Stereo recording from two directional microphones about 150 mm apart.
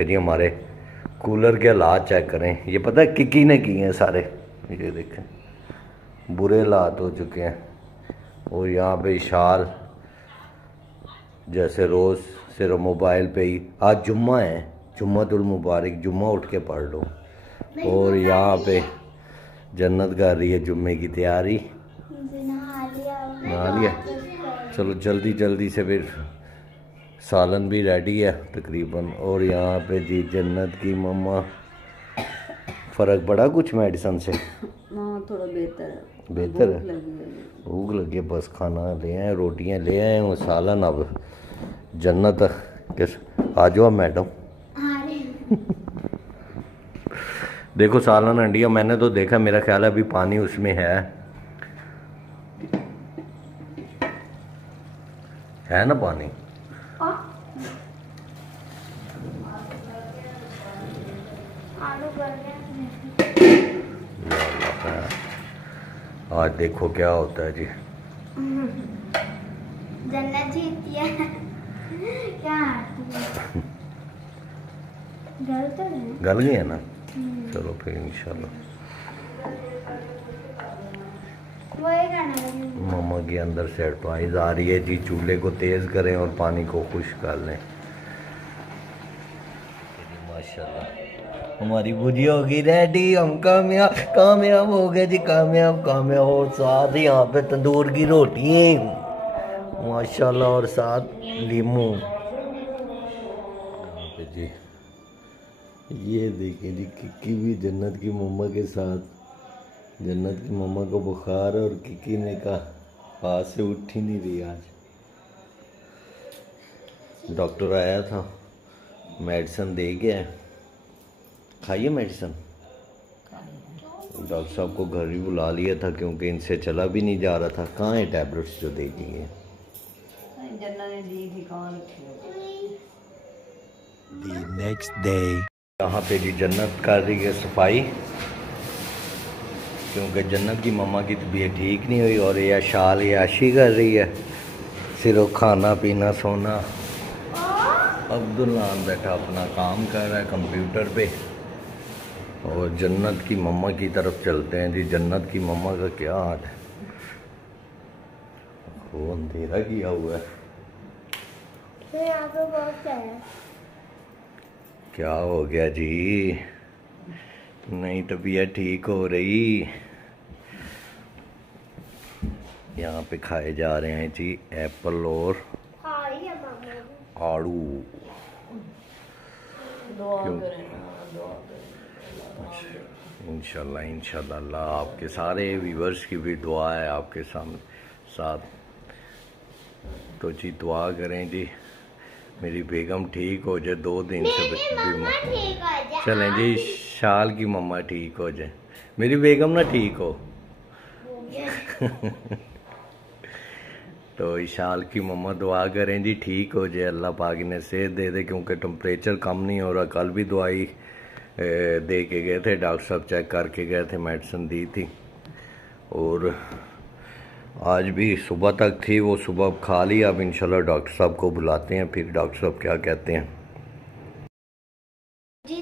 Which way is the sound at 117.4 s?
15° left (ahead or behind).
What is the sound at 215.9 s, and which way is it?
Speech, 10° left (ahead or behind).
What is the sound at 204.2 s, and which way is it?
Speech, 10° left (ahead or behind).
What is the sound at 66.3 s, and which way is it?
Speech, 20° left (ahead or behind).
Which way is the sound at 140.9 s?
20° left (ahead or behind).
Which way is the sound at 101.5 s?
20° left (ahead or behind).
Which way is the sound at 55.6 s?
15° left (ahead or behind).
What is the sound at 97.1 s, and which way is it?
A man's voice, 15° left (ahead or behind).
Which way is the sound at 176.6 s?
10° left (ahead or behind).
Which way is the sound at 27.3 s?
20° left (ahead or behind).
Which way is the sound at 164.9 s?
5° left (ahead or behind).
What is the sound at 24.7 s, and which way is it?
Speech, 15° left (ahead or behind).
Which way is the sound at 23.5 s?
15° left (ahead or behind).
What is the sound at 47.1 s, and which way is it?
Speech, 20° left (ahead or behind).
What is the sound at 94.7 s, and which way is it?
Mantra, 20° left (ahead or behind).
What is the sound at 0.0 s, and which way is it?
Speech, 15° left (ahead or behind).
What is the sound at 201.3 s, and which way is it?
Speech, 10° left (ahead or behind).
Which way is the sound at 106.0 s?
25° left (ahead or behind).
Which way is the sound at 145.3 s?
25° left (ahead or behind).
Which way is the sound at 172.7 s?
10° left (ahead or behind).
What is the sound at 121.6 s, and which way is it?
A man's voice, 15° left (ahead or behind).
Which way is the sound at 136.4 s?
10° left (ahead or behind).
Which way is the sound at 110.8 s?
15° left (ahead or behind).